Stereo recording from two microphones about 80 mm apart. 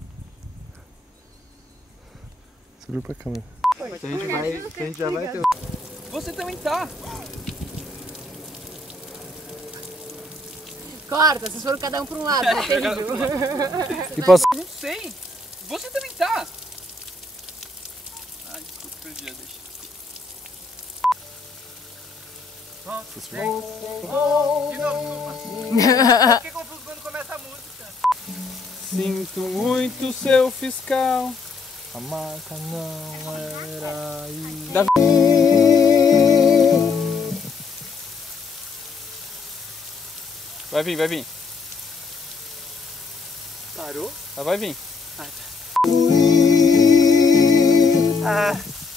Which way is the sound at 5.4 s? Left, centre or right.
Centre.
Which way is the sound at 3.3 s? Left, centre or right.
Centre.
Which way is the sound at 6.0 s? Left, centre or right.
Centre.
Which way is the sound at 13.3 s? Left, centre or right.
Right.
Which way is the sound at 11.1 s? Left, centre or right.
Right.